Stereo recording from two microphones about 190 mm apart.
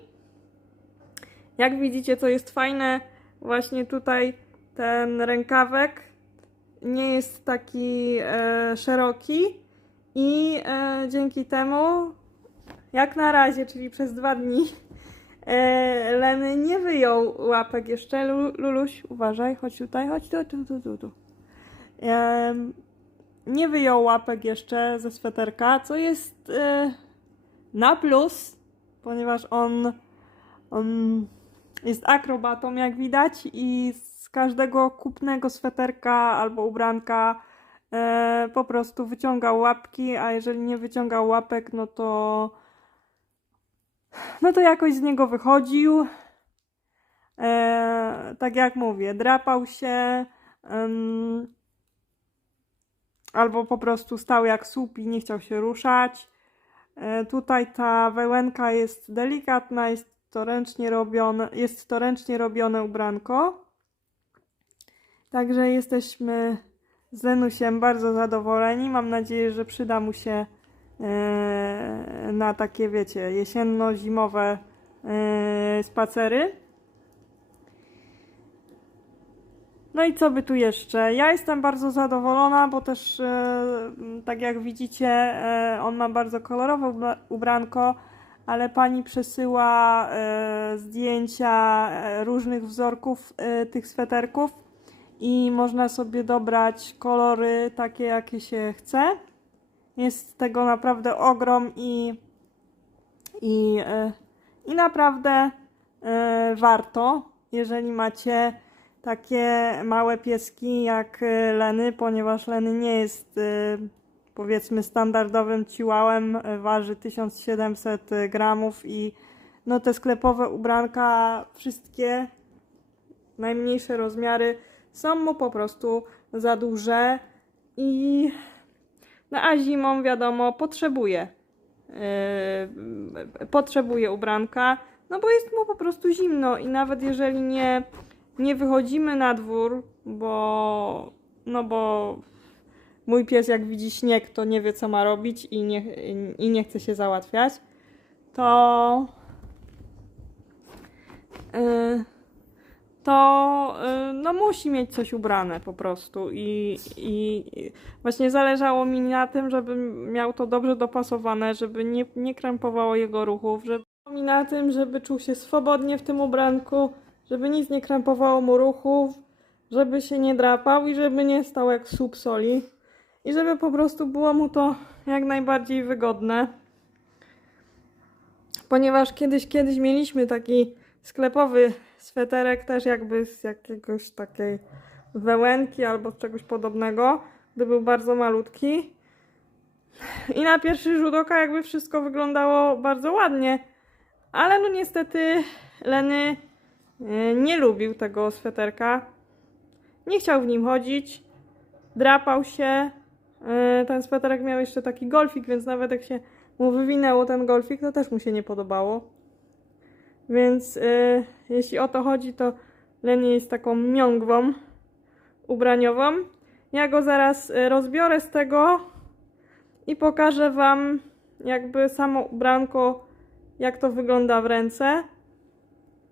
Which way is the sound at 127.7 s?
10° left (ahead or behind).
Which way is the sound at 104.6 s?
20° left (ahead or behind).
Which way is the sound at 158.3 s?
Centre (ahead or behind).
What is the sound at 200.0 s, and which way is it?
Speech, 5° left (ahead or behind).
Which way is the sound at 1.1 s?
10° left (ahead or behind).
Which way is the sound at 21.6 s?
15° left (ahead or behind).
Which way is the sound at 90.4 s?
15° left (ahead or behind).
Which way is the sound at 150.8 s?
5° right (ahead or behind).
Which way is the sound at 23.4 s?
20° left (ahead or behind).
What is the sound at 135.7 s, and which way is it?
Speech, 10° left (ahead or behind).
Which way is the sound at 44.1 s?
15° left (ahead or behind).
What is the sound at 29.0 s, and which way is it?
Speech, 20° left (ahead or behind).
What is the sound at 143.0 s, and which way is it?
A woman's voice, 15° left (ahead or behind).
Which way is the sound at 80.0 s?
10° left (ahead or behind).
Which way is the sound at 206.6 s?
20° left (ahead or behind).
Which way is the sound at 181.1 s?
Centre (ahead or behind).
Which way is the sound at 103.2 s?
20° left (ahead or behind).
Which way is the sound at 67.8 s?
15° left (ahead or behind).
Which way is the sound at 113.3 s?
15° left (ahead or behind).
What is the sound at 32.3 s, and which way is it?
Speech, 40° left (ahead or behind).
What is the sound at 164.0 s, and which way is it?
A woman's voice, 20° left (ahead or behind).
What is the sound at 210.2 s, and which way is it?
Speech, 15° left (ahead or behind).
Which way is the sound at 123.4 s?
15° left (ahead or behind).